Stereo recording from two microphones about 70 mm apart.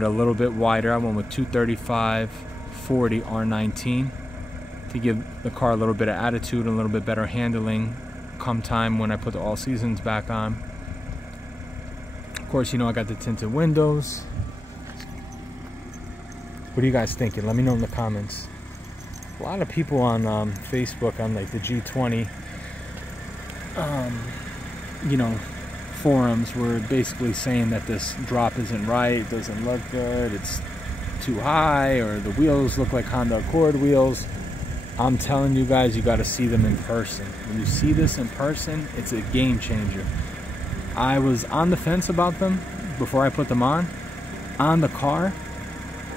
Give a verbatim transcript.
A little bit wider. I went with two thirty-five forty R nineteen to give the car a little bit of attitude and a little bit better handling come time when I put the all seasons back on. Of course, you know, I got the tinted windows. What are you guys thinking? Let me know in the comments. A lot of people on um, Facebook on like the G twenty um, you know, forums were basically saying that this drop isn't right, it doesn't look good, it's too high, or the wheels look like Honda Accord wheels. I'm telling you guys, you got to see them in person. When you see this in person, it's a game changer. I was on the fence about them before I put them on. On the car,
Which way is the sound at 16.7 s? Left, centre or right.
Left.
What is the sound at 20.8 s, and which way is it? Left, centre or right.
Speech, left.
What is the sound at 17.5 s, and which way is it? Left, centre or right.
Speech, left.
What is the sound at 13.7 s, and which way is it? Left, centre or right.
Speech, left.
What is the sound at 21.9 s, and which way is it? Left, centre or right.
Speech, left.